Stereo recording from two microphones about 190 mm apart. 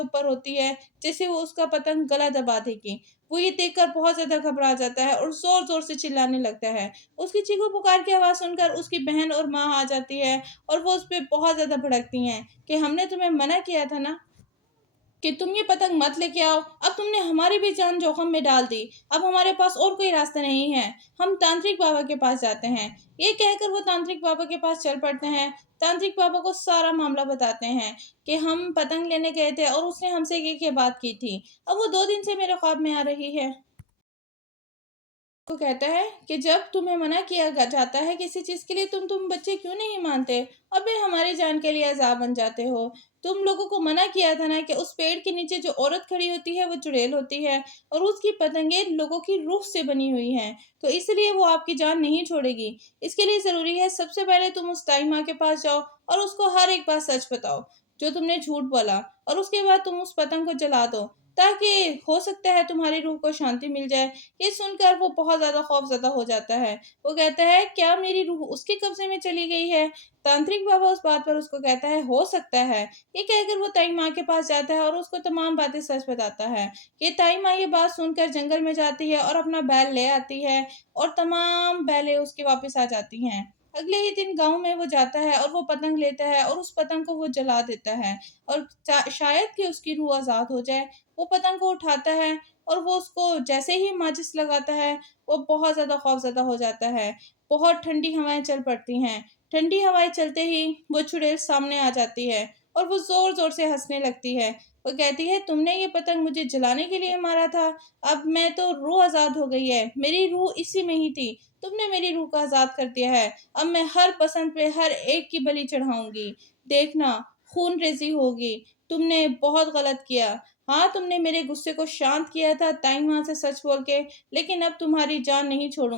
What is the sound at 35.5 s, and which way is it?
Speech, 35° left (ahead or behind).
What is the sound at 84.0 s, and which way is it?
A woman's voice, 35° left (ahead or behind).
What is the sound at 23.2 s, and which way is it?
Speech, 40° left (ahead or behind).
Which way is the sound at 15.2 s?
35° left (ahead or behind).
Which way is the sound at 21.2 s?
35° left (ahead or behind).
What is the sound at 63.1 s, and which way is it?
A woman's voice, 35° left (ahead or behind).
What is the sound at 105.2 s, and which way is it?
A woman's voice, 35° left (ahead or behind).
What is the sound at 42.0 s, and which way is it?
A woman's voice, 35° left (ahead or behind).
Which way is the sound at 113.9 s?
35° left (ahead or behind).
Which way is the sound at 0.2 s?
35° left (ahead or behind).